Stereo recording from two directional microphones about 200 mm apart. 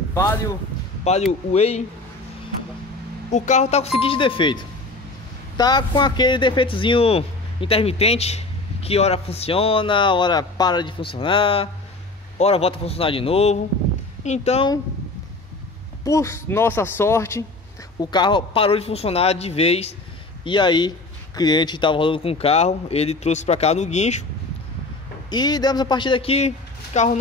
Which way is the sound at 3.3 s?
35° left (ahead or behind).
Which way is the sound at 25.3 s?
20° left (ahead or behind).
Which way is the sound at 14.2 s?
35° left (ahead or behind).